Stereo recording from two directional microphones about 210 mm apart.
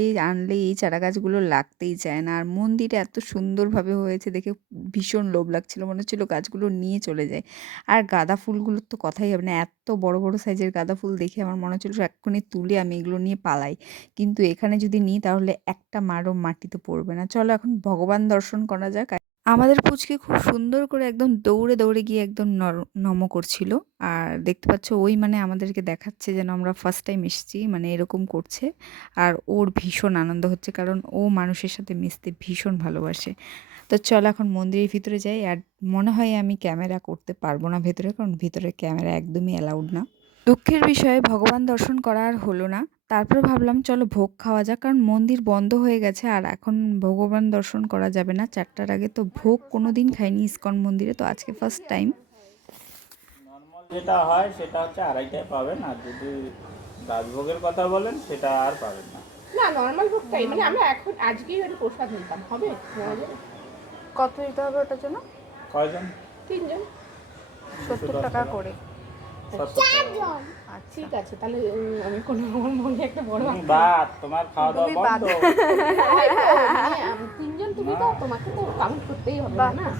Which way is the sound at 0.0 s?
35° right (ahead or behind).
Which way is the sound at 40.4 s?
45° right (ahead or behind).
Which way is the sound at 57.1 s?
20° left (ahead or behind).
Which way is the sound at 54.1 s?
25° left (ahead or behind).